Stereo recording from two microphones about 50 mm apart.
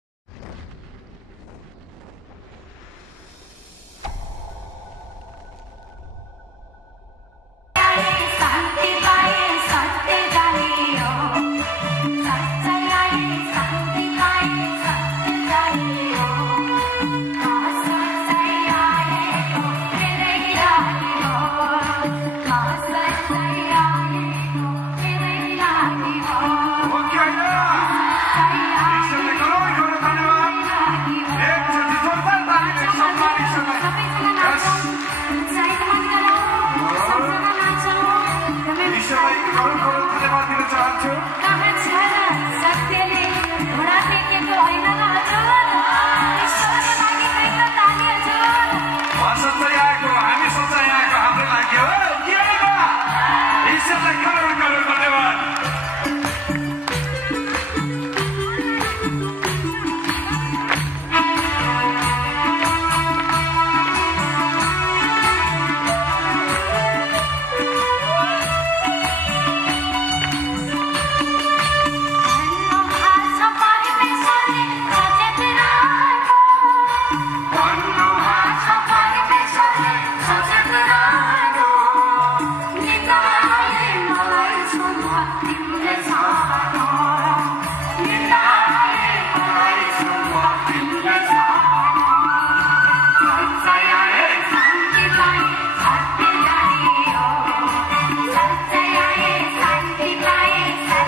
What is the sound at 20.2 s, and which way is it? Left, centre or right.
Music, right.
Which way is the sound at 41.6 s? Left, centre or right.
Right.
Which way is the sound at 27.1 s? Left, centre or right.
Right.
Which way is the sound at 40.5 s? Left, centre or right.
Right.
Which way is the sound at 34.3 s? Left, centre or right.
Right.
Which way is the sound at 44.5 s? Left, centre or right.
Right.